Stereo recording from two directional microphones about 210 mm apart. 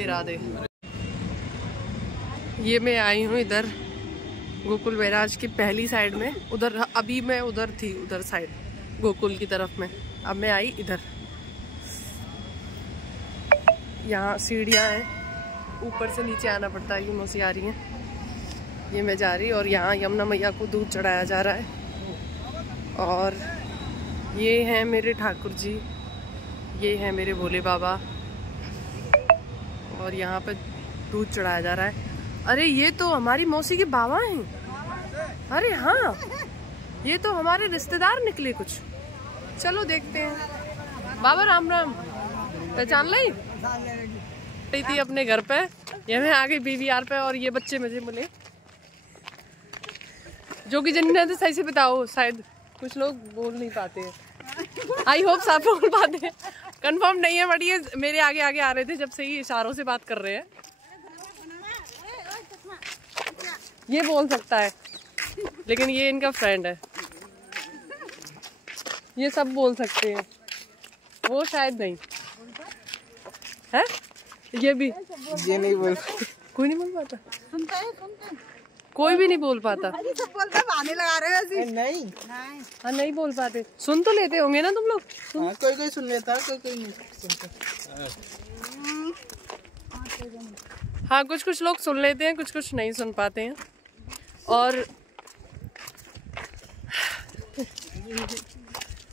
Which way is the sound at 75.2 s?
20° left (ahead or behind).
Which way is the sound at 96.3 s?
5° right (ahead or behind).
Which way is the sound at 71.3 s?
5° right (ahead or behind).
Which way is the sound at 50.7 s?
Centre (ahead or behind).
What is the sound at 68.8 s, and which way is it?
Dog, 20° left (ahead or behind).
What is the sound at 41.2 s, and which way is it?
Speech, 20° left (ahead or behind).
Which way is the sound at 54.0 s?
10° left (ahead or behind).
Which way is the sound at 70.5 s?
25° left (ahead or behind).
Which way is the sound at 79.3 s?
5° right (ahead or behind).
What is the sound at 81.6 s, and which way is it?
Speech, 25° right (ahead or behind).